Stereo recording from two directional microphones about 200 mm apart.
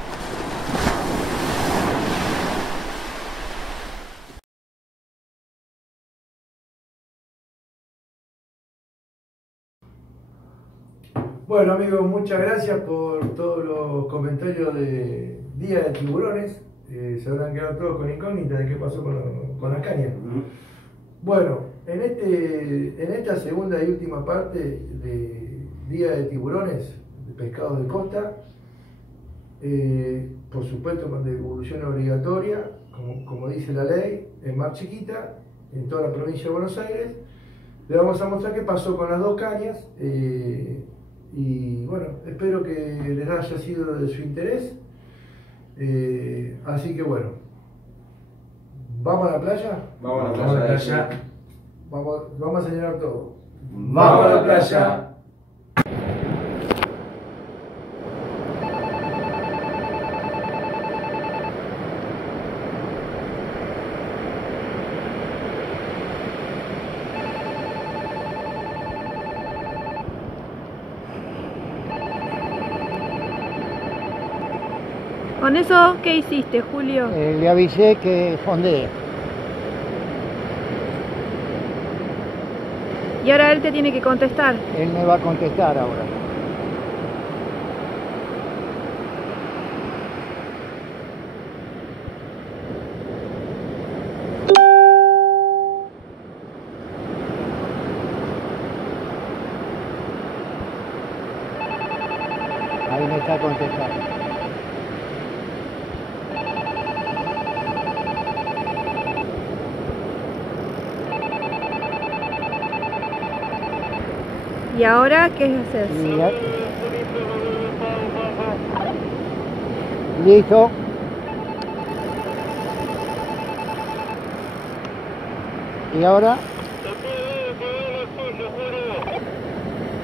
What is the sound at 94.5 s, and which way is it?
Music, 45° right (ahead or behind).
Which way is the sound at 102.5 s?
5° left (ahead or behind).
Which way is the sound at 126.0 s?
5° left (ahead or behind).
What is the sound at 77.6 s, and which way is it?
Speech, 40° left (ahead or behind).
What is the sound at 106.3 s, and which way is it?
Telephone dialing, centre (ahead or behind).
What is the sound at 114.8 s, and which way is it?
Speech, centre (ahead or behind).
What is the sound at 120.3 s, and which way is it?
Speech, 5° left (ahead or behind).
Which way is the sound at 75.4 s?
5° left (ahead or behind).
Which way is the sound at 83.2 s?
Centre (ahead or behind).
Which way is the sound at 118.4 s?
10° left (ahead or behind).